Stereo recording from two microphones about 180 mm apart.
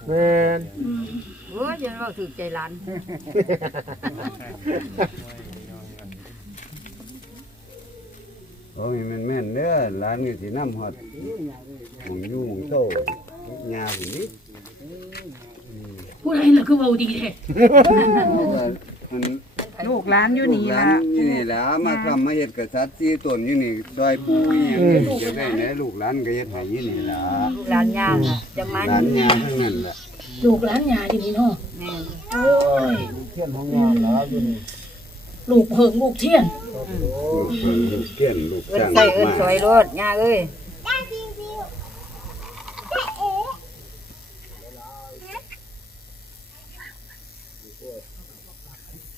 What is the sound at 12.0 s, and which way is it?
Speech, 55° left (ahead or behind).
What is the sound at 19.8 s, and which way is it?
Speech, 75° left (ahead or behind).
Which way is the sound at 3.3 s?
40° right (ahead or behind).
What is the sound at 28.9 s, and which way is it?
Speech, 30° left (ahead or behind).